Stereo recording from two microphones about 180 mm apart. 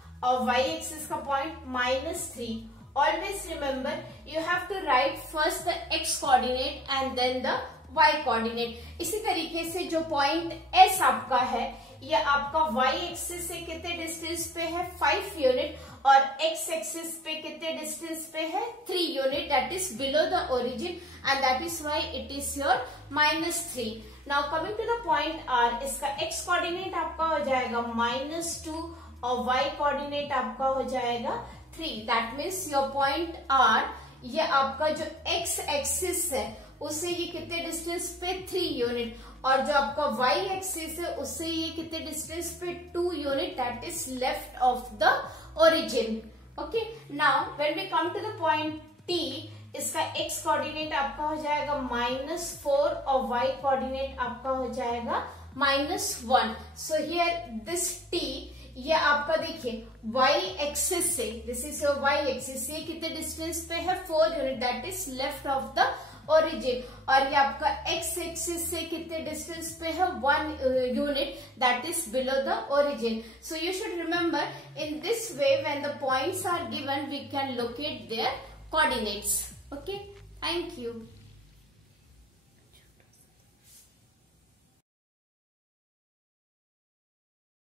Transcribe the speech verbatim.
of y-axis का point minus three. Always remember you have to write first the x coordinate and then the y coordinate. इसी तरीके से जो point S आपका है ये आपका y-axis से कितने डिस्टेंस पे है फाइव यूनिट और x-axis पे कितने डिस्टेंस पे है three unit. That is below the origin and that is why it is your minus three. Now coming to the point R, इसका x coordinate आपका हो जाएगा minus two और y coordinate आपका हो जाएगा three. That means your point R, ये आपका जो x axis है उससे ये कितने डिस्टेंस पे थ्री यूनिट और जो आपका y एक्सिस है उससे ये कितने डिस्टेंस पे two unit. That is left of the origin. Okay, now when we come to the point T, इसका x कोऑर्डिनेट आपका हो जाएगा माइनस फोर और y कोऑर्डिनेट आपका हो जाएगा minus one. So here this T, ये आपका देखिए y एक्सिस से, this is your y axis, ये कितने डिस्टेंस पे है four unit. That is left of the origin. और ये आपका x एक्सिस से कितने डिस्टेंस पे है one unit. That is below the origin. So you should remember in this way when the points are given we can locate there coordinates. Okay, thank you.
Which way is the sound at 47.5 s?
10° right (ahead or behind).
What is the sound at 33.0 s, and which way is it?
A woman's voice, 20° right (ahead or behind).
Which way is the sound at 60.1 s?
15° right (ahead or behind).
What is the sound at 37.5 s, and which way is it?
A woman's voice, 20° right (ahead or behind).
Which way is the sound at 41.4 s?
20° right (ahead or behind).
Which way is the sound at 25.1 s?
5° right (ahead or behind).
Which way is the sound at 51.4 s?
Centre (ahead or behind).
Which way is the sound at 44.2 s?
20° right (ahead or behind).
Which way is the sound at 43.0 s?
20° right (ahead or behind).